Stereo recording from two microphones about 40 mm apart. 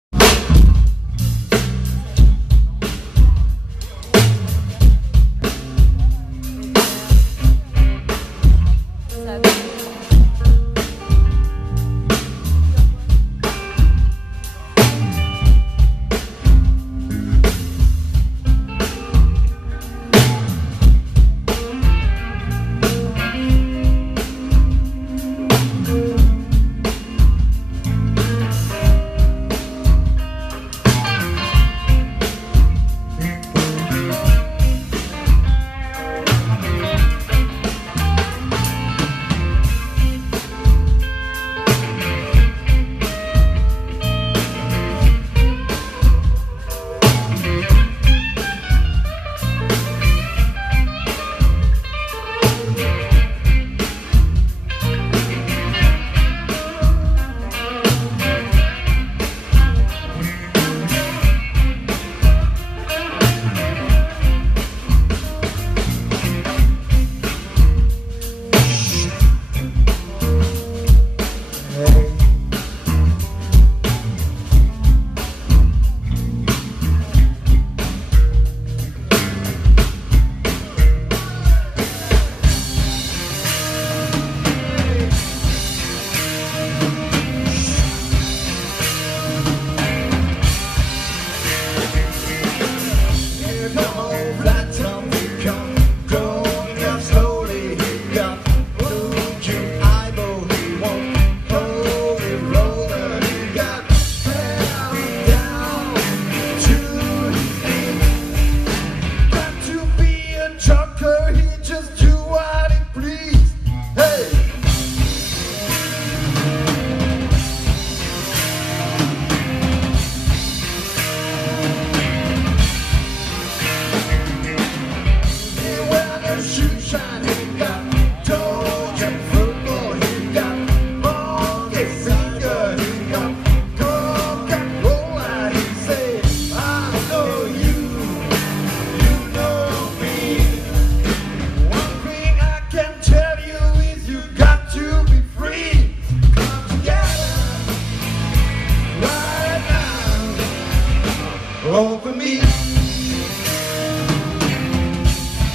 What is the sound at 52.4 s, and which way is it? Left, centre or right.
Music, centre.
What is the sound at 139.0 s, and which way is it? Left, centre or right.
Music, centre.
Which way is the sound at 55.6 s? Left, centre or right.
Centre.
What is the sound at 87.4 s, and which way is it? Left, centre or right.
Music, right.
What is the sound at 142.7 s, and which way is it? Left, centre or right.
Music, centre.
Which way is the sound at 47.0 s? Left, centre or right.
Centre.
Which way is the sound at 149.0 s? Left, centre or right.
Centre.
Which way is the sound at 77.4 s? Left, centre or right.
Centre.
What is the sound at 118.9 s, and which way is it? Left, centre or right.
Music, centre.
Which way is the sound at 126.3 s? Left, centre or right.
Right.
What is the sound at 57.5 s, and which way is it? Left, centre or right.
Music, centre.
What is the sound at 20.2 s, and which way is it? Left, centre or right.
Music, centre.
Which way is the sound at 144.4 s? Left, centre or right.
Centre.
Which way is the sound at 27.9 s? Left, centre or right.
Centre.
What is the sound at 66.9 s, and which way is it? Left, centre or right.
Music, centre.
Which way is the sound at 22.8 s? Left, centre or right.
Centre.